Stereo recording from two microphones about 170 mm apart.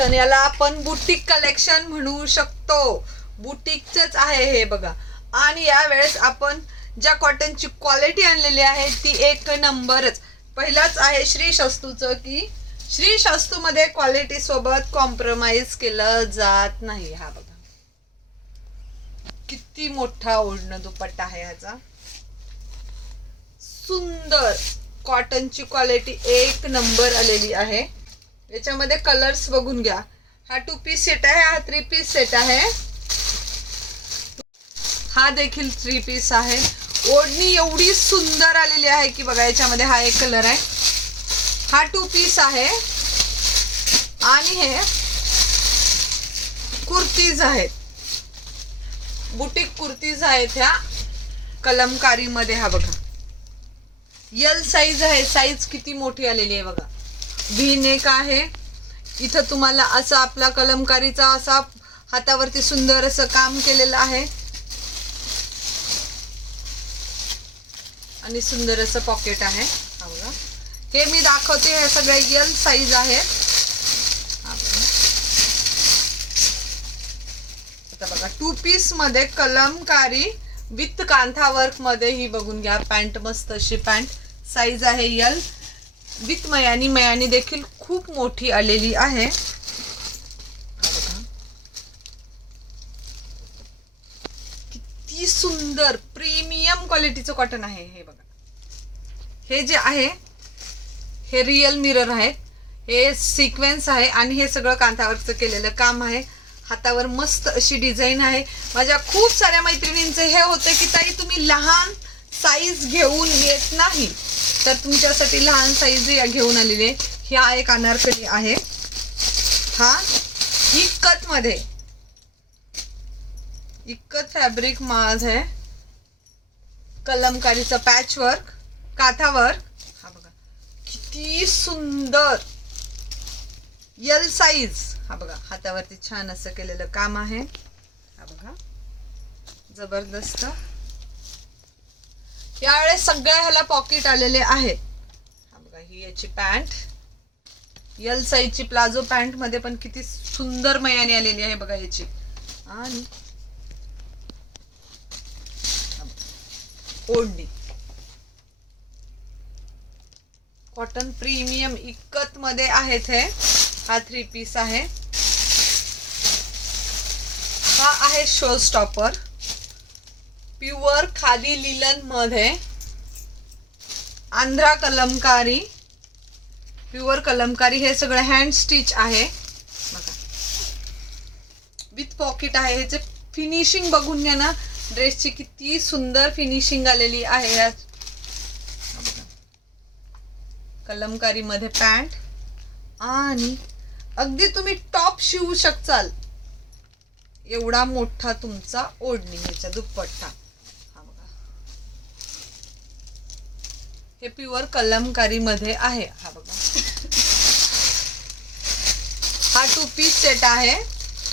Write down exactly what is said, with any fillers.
तर याला आपण बुटीक कलेक्शन म्हणू शकतो, बुटीकच आहे हे बघा. आणि यावेळेस आपण ज्या कॉटनची क्वालिटी आणलेली आहे ती एक नंबरच. पहिलाच आहे श्री शस्तूचं की श्री शस्तू मध्ये क्वालिटी सोबत कॉम्प्रोमाइज केलं जात नाही. हा बघा किती मोठा ओढणं दुपट्टा आहे ह्याचा, सुंदर कॉटनची क्वालिटी एक नंबर आलेली आहे. याच्यामध्ये कलर्स बघून घ्या. हा टू पीस सेट आहे, हा थ्री पीस सेट आहे, हा देखील थ्री पीस आहे. ओढणी एवढी सुंदर आलेली आहे की बघा. याच्यामध्ये हा एक कलर आहे, हा टू पीस आहे आणि हे कुर्तीज आहेत, बुटीक कुर्तीज आहेत ह्या कलमकारी मध्ये. हा बघा यल साईज आहे, साईज किती मोठी आलेली आहे बघा. व्ही नेक आहे, इथं तुम्हाला असा आपला कलमकारीचा असा हातावरती सुंदर असं काम केलेलं आहे आणि सुंदर असं पॉकेट आहे. हा बघा हे मी दाखवते, हे सगळे यल साईज आहे. आता बघा टू पीस मध्ये कलमकारी विथ कांथा वर्क मध्ये ही बघून घ्या. पॅन्ट मस्त अशी पॅन्ट, साईज आहे यल विथ मयानी. मयानी देखील खूप मोठी आलेली आहे. किती सुंदर प्रीमियम क्वालिटीचं कॉटन आहे हे बघा. हे जे आहे हे रियल मिरर आहे, हे सिक्वेन्स आहे आणि हे सगळं कांथावरचं केलेलं काम आहे. हातावर मस्त अशी डिझाईन आहे. माझ्या खूप साऱ्या मैत्रिणींचे हे होते की ताई तुम्ही लहान साईज घेऊन येत नाही, तर तुमच्यासाठी लहान साईज घेऊन आलेली आहे. हा एक अनारकली आहे, हा इक्कत मध्ये इक्कत फॅब्रिक माज है, कलमकारीचा पॅच वर्क, काथा वर्क. हा बघा किती सुंदर यल साईज. हा बघा हातावरती छान असं केलेलं काम आहे. हा बघा जबरदस्त. यावेळेस सगळ्या ह्याला पॉकेट आलेले आहेत. हा बघा ही याची पॅन्ट, यल साईजची प्लाझो पॅन्ट मध्ये पण किती सुंदर मयाने आलेली आहे बघा याची. आणि ओढणी कॉटन प्रीमियम इक्कत मध्ये आहेत हे. हा थ्री पीस आहे, हा आहे show stopper pure khadi linen मध्ये, आंध्रा कलमकारी प्युअर कलमकारी. हे सगळं हँड स्टिच आहे बघा, विथ पॉकेट आहे. ह्याचे फिनिशिंग बघून घ्या ना, ड्रेसची किती सुंदर फिनिशिंग आलेली आहे. या कलमकारी मध्ये पॅन्ट आणि अगदी तुम्ही टॉप शिवू शकचाल एवढा मोठा तुमचा ओढणी. ह्याचा दुपट्टा हा बघा, हे प्युअर कलमकारी मध्ये आहे. हा बघा हा टू पीस सेट आहे.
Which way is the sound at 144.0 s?
20° right (ahead or behind).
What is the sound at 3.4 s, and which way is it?
A woman's voice, 20° right (ahead or behind).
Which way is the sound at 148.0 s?
5° left (ahead or behind).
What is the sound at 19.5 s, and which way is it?
Speech, centre (ahead or behind).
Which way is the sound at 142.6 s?
30° right (ahead or behind).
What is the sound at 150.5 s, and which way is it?
A woman's voice, centre (ahead or behind).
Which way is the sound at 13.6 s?
10° right (ahead or behind).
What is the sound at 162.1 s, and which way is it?
Speech, 25° right (ahead or behind).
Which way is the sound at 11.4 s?
10° left (ahead or behind).